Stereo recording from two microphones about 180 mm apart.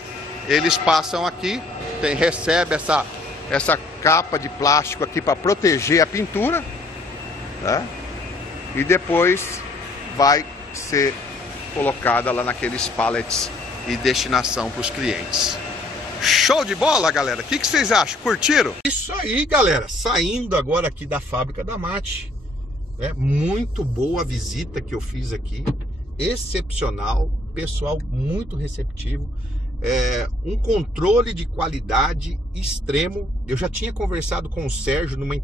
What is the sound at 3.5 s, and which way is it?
A man's voice, 10° left (ahead or behind).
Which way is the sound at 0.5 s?
Centre (ahead or behind).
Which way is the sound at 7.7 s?
20° left (ahead or behind).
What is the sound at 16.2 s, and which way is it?
A man's voice, centre (ahead or behind).